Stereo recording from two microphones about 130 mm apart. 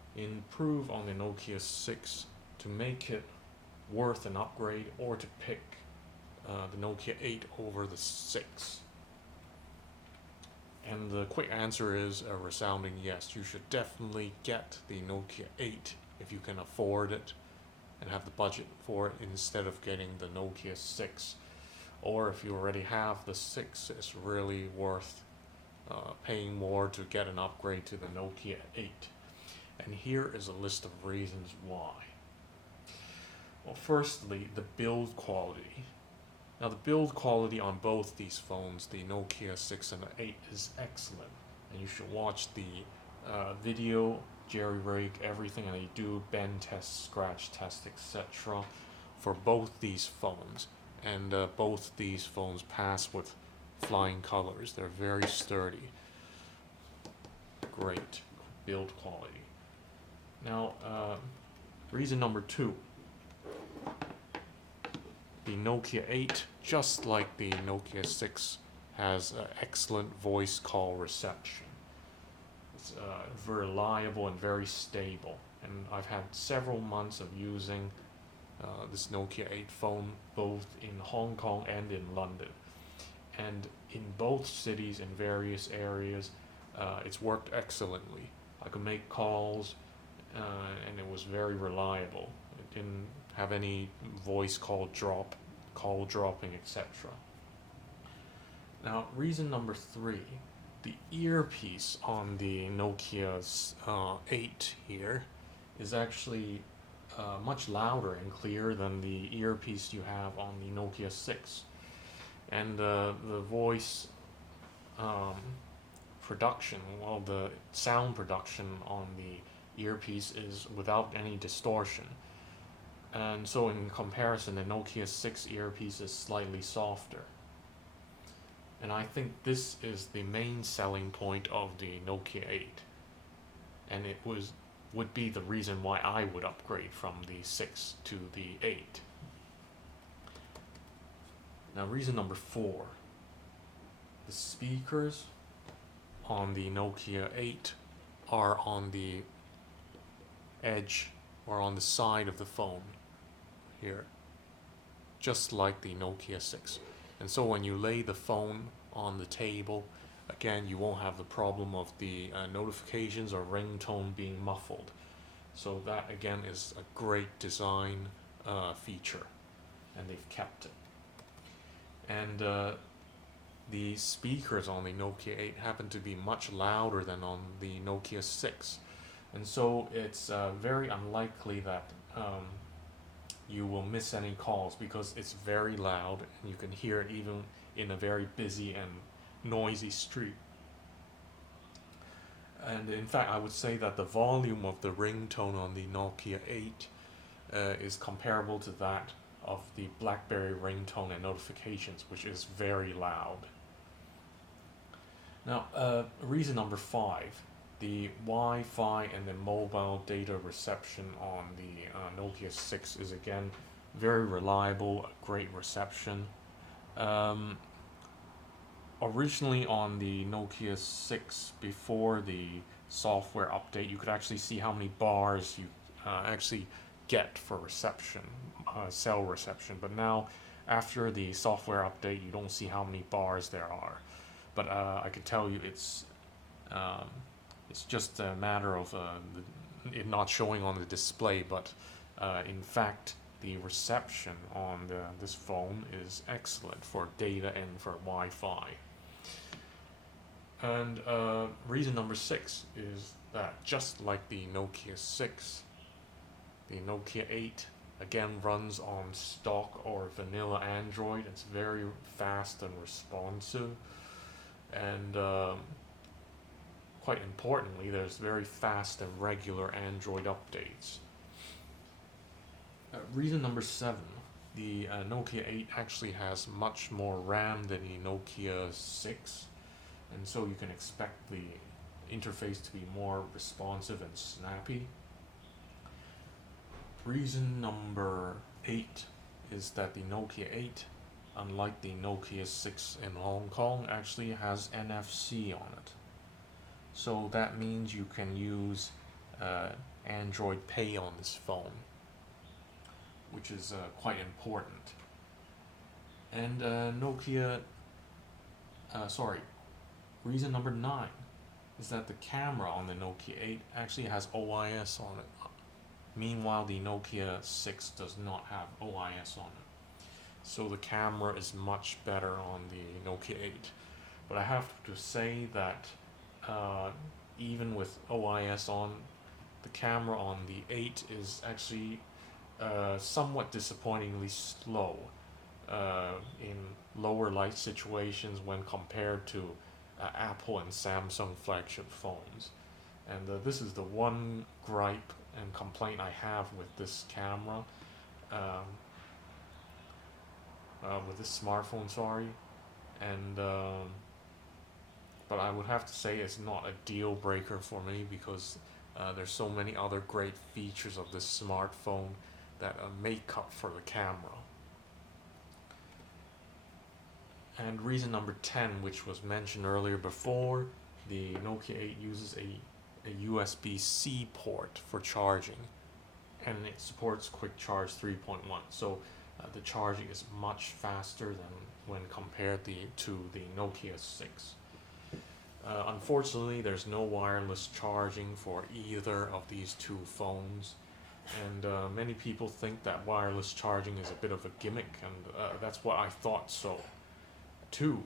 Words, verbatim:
improve on the Nokia six to make it worth an upgrade, or to pick uh, the Nokia eight over the six? And the quick answer is a resounding yes. You should definitely get the Nokia eight if you can afford it and have the budget for it, instead of getting the Nokia six. Or if you already have the six, it's really worth uh, paying more to get an upgrade to the Nokia eight. And here is a list of reasons why. Well, firstly, the build quality. Now, the build quality on both these phones, the Nokia six and the eight, is excellent. And you should watch the uh, video, jerry rig, everything, and they do bend test, scratch test, et cetera for both these phones. And uh, both these phones pass with flying colors. They're very sturdy. Great build quality. Now, uh, reason number two. The Nokia eight, just like the Nokia six, has uh, excellent voice call reception. It's uh, reliable and very stable. And I've had several months of using uh, this Nokia eight phone, both in Hong Kong and in London. And in both cities, in various areas, uh, it's worked excellently. I could make calls, uh, and it was very reliable. It didn't have any voice call drop, call dropping, et cetera. Now, reason number three, the earpiece on the Nokia's uh, eight here is actually uh, much louder and clearer than the earpiece you have on the Nokia six. And uh, the voice um, production, well, the sound production on the earpiece is without any distortion. And so in comparison, the Nokia six earpiece is slightly softer. And I think this is the main selling point of the Nokia eight. And it was would be the reason why I would upgrade from the six to the eight. Now, reason number four. The speakers on the Nokia eight are on the edge or on the side of the phone here, just like the Nokia six. And so when you lay the phone on the table, again, you won't have the problem of the uh, notifications or ringtone being muffled. So that again is a great design uh, feature, and they've kept it. And uh, the speakers on the Nokia eight happen to be much louder than on the Nokia six. And so it's uh, very unlikely that um, you will miss any calls, because it's very loud and you can hear it even in a very busy and noisy street. And in fact, I would say that the volume of the ringtone on the Nokia eight uh, is comparable to that of the BlackBerry ringtone and notifications, which is very loud. Now, uh, reason number five, the Wi-Fi and the mobile data reception on the uh, Nokia six is again very reliable, great reception. Um, originally on the Nokia six, before the software update, you could actually see how many bars you uh, actually get for reception, uh, cell reception. But now, after the software update, you don't see how many bars there are. But uh, I can tell you it's um, it's just a matter of uh, the, it not showing on the display, but uh, in fact the reception on the, this phone is excellent for data and for Wi-Fi. And uh, reason number six is that just like the Nokia six, the Nokia eight again runs on stock or vanilla Android. It's very fast and responsive. And um, quite importantly, there's very fast and regular Android updates. Uh, reason number seven, the uh, Nokia eight actually has much more RAM than the Nokia six, and so you can expect the interface to be more responsive and snappy. Reason number eight is that the Nokia eight, unlike the Nokia six in Hong Kong, actually has N F C on it. So that means you can use uh, Android Pay on this phone, which is uh, quite important. And uh, Nokia, uh, sorry, reason number nine is that the camera on the Nokia eight actually has O I S on it. Meanwhile, the Nokia six does not have O I S on it. So the camera is much better on the Nokia eight. But I have to say that uh, even with O I S on, the camera on the eight is actually uh, somewhat disappointingly slow uh, in lower light situations when compared to uh, Apple and Samsung flagship phones. And uh, this is the one gripe and complaint I have with this camera. Um, Uh, with this smartphone, sorry, and um, but I would have to say it's not a deal breaker for me, because uh, there's so many other great features of this smartphone that uh, make up for the camera. And reason number ten, which was mentioned earlier before, the Nokia eight uses a, a U S B C port for charging, and it supports Quick Charge three point one. So Uh, the charging is much faster than when compared the, to the Nokia six. Uh, unfortunately, there's no wireless charging for either of these two phones, and uh, many people think that wireless charging is a bit of a gimmick, and uh, that's what I thought so too.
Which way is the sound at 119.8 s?
30° left (ahead or behind).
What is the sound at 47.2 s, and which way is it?
Speech, 45° left (ahead or behind).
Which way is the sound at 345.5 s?
30° left (ahead or behind).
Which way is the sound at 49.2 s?
55° left (ahead or behind).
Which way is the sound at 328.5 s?
30° left (ahead or behind).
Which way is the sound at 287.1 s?
45° left (ahead or behind).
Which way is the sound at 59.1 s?
50° left (ahead or behind).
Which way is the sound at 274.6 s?
55° left (ahead or behind).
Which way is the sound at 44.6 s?
50° left (ahead or behind).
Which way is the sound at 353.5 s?
50° left (ahead or behind).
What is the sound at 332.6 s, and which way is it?
Speech, 40° left (ahead or behind).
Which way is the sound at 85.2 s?
45° left (ahead or behind).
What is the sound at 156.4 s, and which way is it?
Speech, 30° left (ahead or behind).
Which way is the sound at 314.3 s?
60° left (ahead or behind).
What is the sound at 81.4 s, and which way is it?
Speech, 45° left (ahead or behind).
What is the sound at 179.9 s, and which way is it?
Speech, 40° left (ahead or behind).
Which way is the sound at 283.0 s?
45° left (ahead or behind).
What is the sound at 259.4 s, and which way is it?
Speech, 35° left (ahead or behind).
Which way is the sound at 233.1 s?
30° left (ahead or behind).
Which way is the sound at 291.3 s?
40° left (ahead or behind).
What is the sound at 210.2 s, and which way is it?
Speech, 30° left (ahead or behind).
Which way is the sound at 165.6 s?
40° left (ahead or behind).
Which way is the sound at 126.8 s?
45° left (ahead or behind).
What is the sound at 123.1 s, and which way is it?
Speech, 45° left (ahead or behind).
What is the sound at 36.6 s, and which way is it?
Speech, 55° left (ahead or behind).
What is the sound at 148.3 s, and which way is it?
Speech, 40° left (ahead or behind).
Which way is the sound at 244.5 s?
35° left (ahead or behind).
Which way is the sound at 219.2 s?
50° left (ahead or behind).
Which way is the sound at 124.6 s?
40° left (ahead or behind).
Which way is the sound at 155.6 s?
40° left (ahead or behind).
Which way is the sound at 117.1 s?
50° left (ahead or behind).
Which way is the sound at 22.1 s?
40° left (ahead or behind).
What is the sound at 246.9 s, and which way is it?
Speech, 50° left (ahead or behind).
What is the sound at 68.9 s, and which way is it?
Speech, 50° left (ahead or behind).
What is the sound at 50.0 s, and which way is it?
Speech, 65° left (ahead or behind).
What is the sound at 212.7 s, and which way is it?
Speech, 60° left (ahead or behind).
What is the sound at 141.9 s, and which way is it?
Speech, 30° left (ahead or behind).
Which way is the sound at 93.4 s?
50° left (ahead or behind).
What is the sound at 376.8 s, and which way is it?
Speech, 30° left (ahead or behind).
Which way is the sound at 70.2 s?
60° left (ahead or behind).